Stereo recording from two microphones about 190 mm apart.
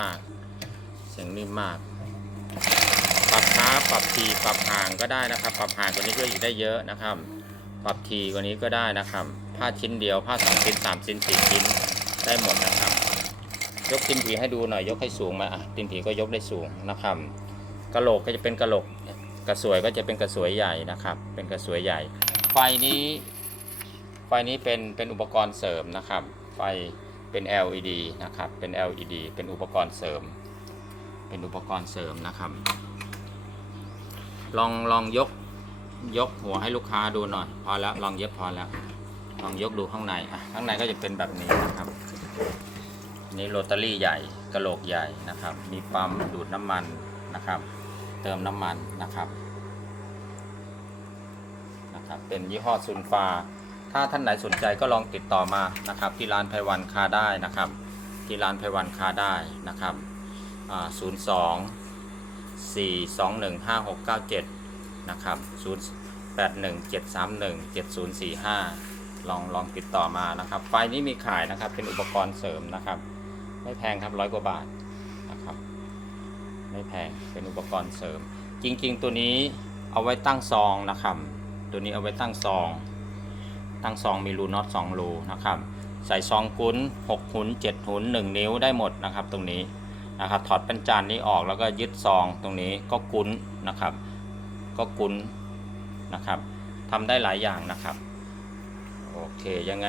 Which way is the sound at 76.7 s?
Centre (ahead or behind).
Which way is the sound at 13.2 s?
Centre (ahead or behind).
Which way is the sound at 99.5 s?
5° right (ahead or behind).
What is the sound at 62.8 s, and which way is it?
Speech, 5° right (ahead or behind).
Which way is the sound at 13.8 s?
Centre (ahead or behind).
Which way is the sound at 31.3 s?
5° right (ahead or behind).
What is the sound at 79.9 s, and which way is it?
A man's voice, centre (ahead or behind).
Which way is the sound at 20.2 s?
Centre (ahead or behind).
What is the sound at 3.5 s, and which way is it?
Speech, centre (ahead or behind).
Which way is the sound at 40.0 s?
Centre (ahead or behind).